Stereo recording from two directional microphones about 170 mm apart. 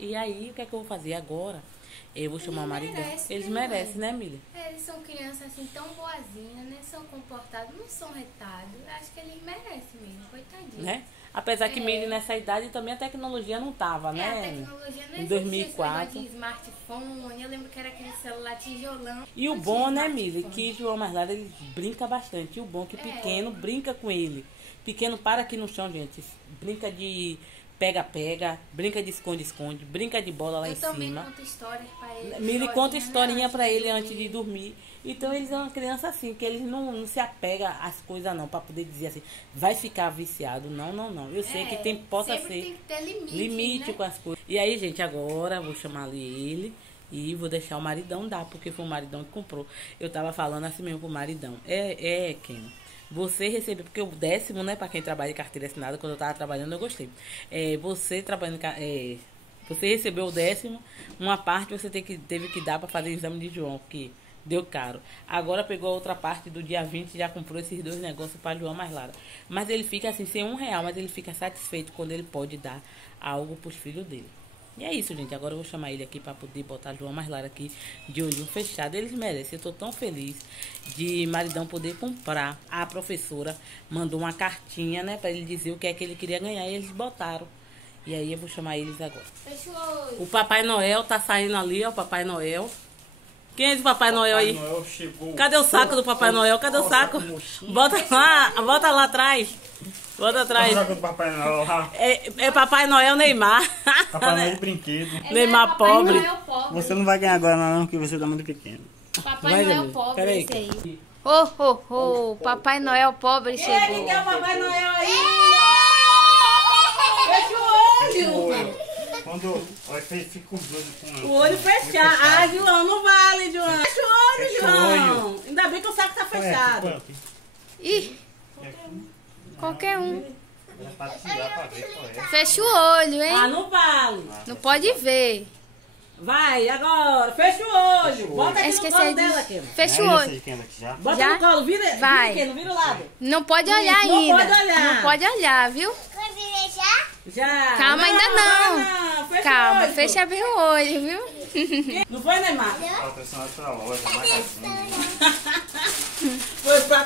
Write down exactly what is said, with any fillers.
E aí, o que é que eu vou fazer agora? Eu vou chamar o marido dela. Eles né, merecem, né, Emília? Eles são crianças assim tão boazinhas, né? São comportados, não são retados. Acho que eles merecem mesmo, coitadinho. Né? Apesar é. que Emília nessa idade também a tecnologia não tava, é, né? A tecnologia não existia. Em dois mil e quatro. De smartphone, eu lembro que era aquele celular tijolão. E o bom, né, Emília? Que João Marlado, ele brinca bastante. E o bom é que é. pequeno brinca com ele. Pequeno para aqui no chão, gente. Brinca de pega-pega, brinca de esconde-esconde, brinca de bola lá eu em cima. Eu também conto histórias pra ele. Mili conta historinha pra ele antes de dormir. Então eles são uma criança assim, que eles não, não se apegam às coisas não, pra poder dizer assim, vai ficar viciado. Não, não, não. Eu sei é, que tem, possa ser tem que ter limite, limite né? com as coisas. E aí, gente, agora vou chamar ali ele e vou deixar o maridão dar, porque foi o maridão que comprou. Eu tava falando assim mesmo pro maridão. É, é, Ken. Você recebeu, porque o décimo, né, para quem trabalha em carteira assinada, quando eu tava trabalhando, eu gostei. É, você trabalhando, é, você recebeu o décimo, uma parte você tem que, teve que dar para fazer o exame de João, porque deu caro. Agora pegou a outra parte do dia vinte e já comprou esses dois negócios para João Marlado. Mas ele fica assim, sem um real, mas ele fica satisfeito quando ele pode dar algo pros filhos dele. E é isso, gente. Agora eu vou chamar ele aqui para poder botar João Marlado aqui de olho fechado. Eles merecem. Eu tô tão feliz de maridão poder comprar. A professora mandou uma cartinha, né, para ele dizer o que é que ele queria ganhar. E eles botaram. E aí eu vou chamar eles agora. Fechou. O Papai Noel tá saindo ali, ó, o Papai Noel. Quem é esse Papai, Papai Noel aí? Noel chegou. Cadê o saco do Papai Noel? Cadê o saco? Bota lá, bota lá atrás. Bota atrás. Papai Noel, é, é Papai Noel Neymar. Papai Noel de brinquedo. É Neymar pobre. Noel pobre. Você não vai ganhar agora não, porque você tá muito pequeno. Papai vai, Noel pobre esse aí. aí. Oh, oh, oh, Papai Noel pobre chegou. Ele quer o Papai Noel aí. Fecha o olho. Quando fica com o O olho fechado. Ah, João, não vale, João. Fecha o olho, João. Ainda bem que o saco tá fechado. Ih. Qualquer um. Fecha o olho, hein? Ah, não vale. Não pode ver. Vai, agora. Fecha o olho. Bota aqui no colo dela, Keno. Fecha o olho. Bota já? no colo. Vira, vai. Vira, vira o lado. Não pode olhar ainda. Não pode olhar. Não pode olhar, viu? Já? Já. Calma, não, ainda não. não. Fecha Calma, fecha bem o olho, viu? Não foi, Neymar? Foi pra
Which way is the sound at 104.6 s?
20° left (ahead or behind).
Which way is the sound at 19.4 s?
20° right (ahead or behind).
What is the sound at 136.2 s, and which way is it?
A woman's voice, 70° right (ahead or behind).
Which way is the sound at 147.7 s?
Centre (ahead or behind).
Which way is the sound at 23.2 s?
20° right (ahead or behind).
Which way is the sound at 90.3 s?
Centre (ahead or behind).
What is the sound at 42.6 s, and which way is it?
A woman's voice, 25° left (ahead or behind).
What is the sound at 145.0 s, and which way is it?
A woman's voice, 5° left (ahead or behind).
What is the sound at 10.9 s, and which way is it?
A woman's voice, 15° right (ahead or behind).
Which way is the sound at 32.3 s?
25° right (ahead or behind).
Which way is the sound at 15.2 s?
15° right (ahead or behind).